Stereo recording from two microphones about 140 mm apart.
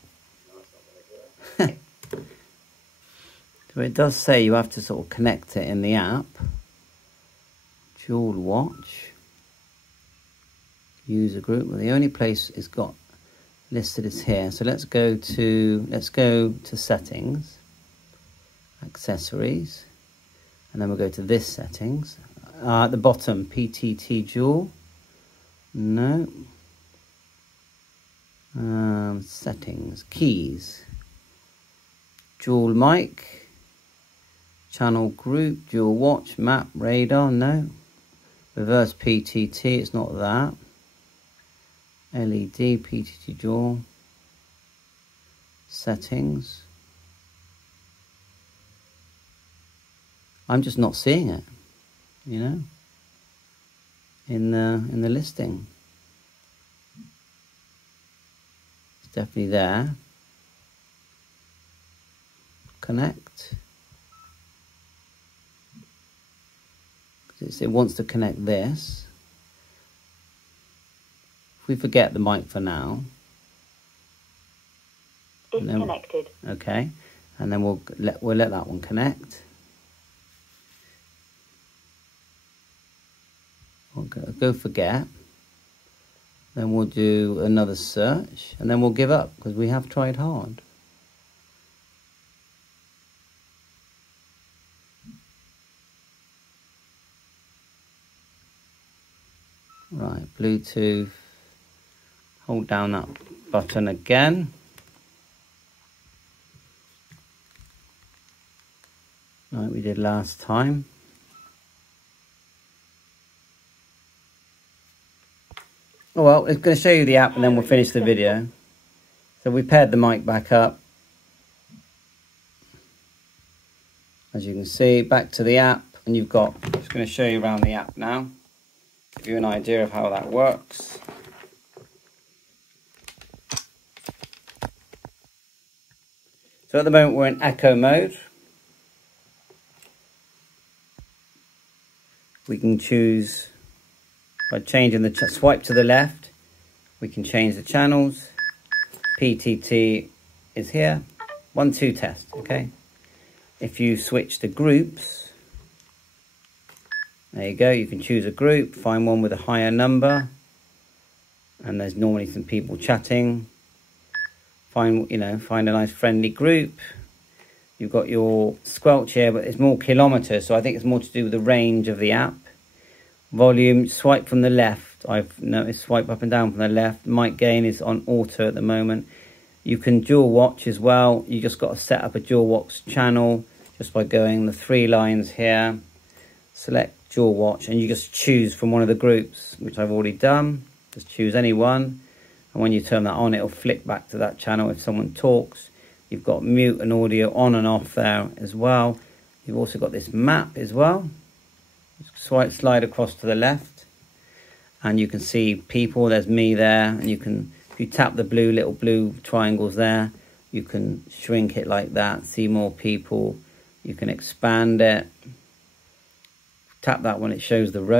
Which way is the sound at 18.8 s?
25° left (ahead or behind).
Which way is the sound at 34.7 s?
25° left (ahead or behind).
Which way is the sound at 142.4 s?
20° left (ahead or behind).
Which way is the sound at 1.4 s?
25° left (ahead or behind).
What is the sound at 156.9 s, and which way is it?
Speech, 10° left (ahead or behind).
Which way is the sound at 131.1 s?
10° right (ahead or behind).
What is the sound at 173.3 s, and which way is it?
Speech, 10° left (ahead or behind).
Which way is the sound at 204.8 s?
5° left (ahead or behind).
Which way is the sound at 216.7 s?
10° left (ahead or behind).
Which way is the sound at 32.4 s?
25° left (ahead or behind).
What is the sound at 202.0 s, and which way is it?
Speech, 15° left (ahead or behind).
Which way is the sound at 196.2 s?
15° left (ahead or behind).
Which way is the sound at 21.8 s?
25° left (ahead or behind).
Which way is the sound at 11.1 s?
25° left (ahead or behind).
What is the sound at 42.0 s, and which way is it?
Speech, 25° left (ahead or behind).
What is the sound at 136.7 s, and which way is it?
Speech, 15° left (ahead or behind).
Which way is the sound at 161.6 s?
10° left (ahead or behind).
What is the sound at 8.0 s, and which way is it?
Speech, 25° left (ahead or behind).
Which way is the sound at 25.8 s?
25° left (ahead or behind).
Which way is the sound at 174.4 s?
10° left (ahead or behind).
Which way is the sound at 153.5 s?
10° left (ahead or behind).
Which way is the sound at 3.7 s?
15° left (ahead or behind).